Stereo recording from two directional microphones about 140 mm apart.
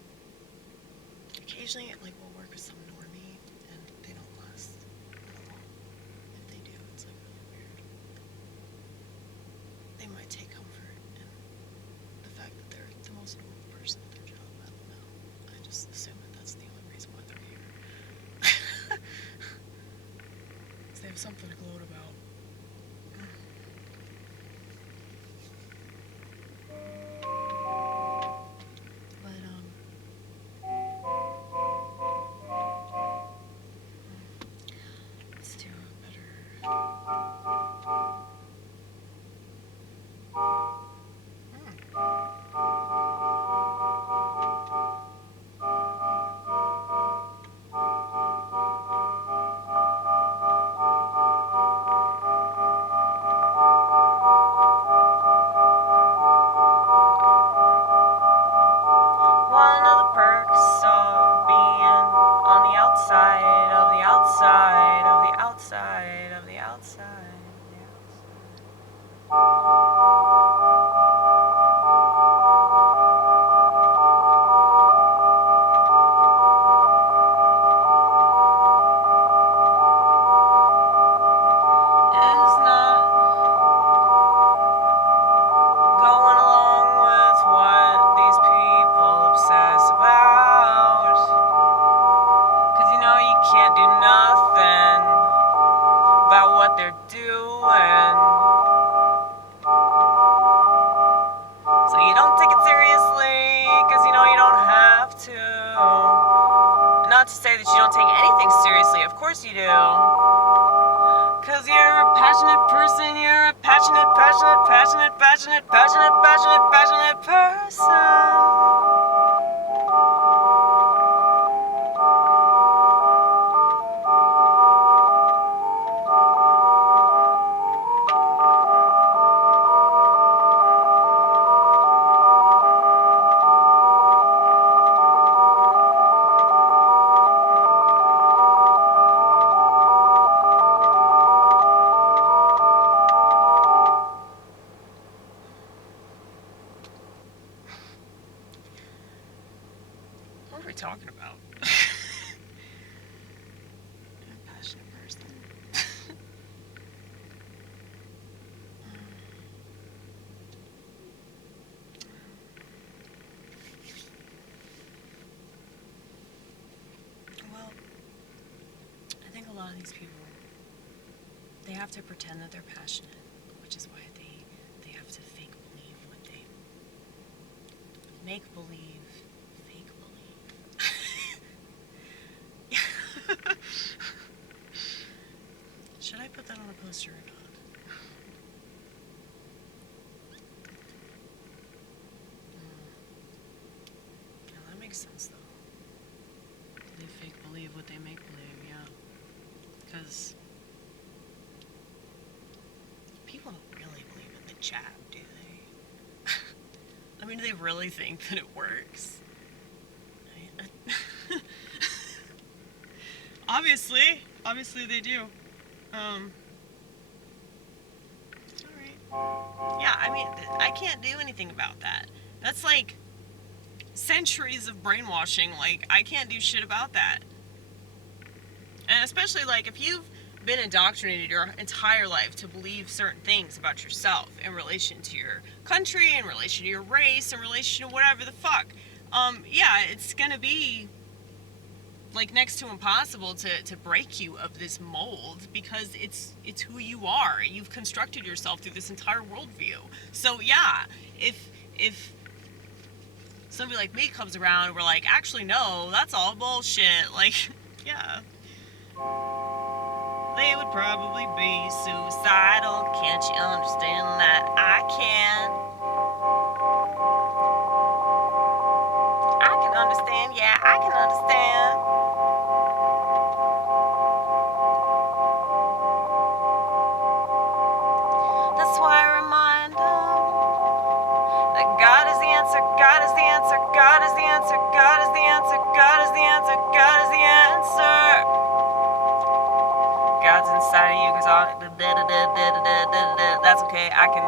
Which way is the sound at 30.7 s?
25° right (ahead or behind).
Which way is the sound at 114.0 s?
25° right (ahead or behind).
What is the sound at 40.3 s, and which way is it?
Music, 25° right (ahead or behind).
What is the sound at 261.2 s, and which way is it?
Speech, 25° right (ahead or behind).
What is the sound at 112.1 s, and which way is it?
Music, 25° right (ahead or behind).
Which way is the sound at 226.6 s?
30° right (ahead or behind).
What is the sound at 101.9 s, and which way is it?
Music, 30° right (ahead or behind).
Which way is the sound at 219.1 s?
25° right (ahead or behind).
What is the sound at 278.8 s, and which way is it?
Music, 30° right (ahead or behind).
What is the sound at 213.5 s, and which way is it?
Speech, 25° right (ahead or behind).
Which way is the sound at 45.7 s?
25° right (ahead or behind).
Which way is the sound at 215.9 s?
30° right (ahead or behind).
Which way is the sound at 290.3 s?
25° right (ahead or behind).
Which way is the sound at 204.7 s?
25° right (ahead or behind).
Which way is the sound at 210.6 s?
30° right (ahead or behind).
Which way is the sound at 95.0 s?
25° right (ahead or behind).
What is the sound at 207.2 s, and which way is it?
Speech, 25° right (ahead or behind).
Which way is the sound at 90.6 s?
30° right (ahead or behind).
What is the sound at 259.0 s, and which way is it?
Organ, 25° right (ahead or behind).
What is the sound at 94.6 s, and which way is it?
Music, 40° right (ahead or behind).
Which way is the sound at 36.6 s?
25° right (ahead or behind).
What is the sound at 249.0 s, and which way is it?
Speech, 30° right (ahead or behind).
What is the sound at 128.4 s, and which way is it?
Organ, 25° right (ahead or behind).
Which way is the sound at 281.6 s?
25° right (ahead or behind).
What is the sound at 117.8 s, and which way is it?
Music, 25° right (ahead or behind).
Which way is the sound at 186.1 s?
30° right (ahead or behind).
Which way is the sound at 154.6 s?
Centre (ahead or behind).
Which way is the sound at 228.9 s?
25° right (ahead or behind).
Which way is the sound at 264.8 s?
30° right (ahead or behind).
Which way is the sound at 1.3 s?
30° right (ahead or behind).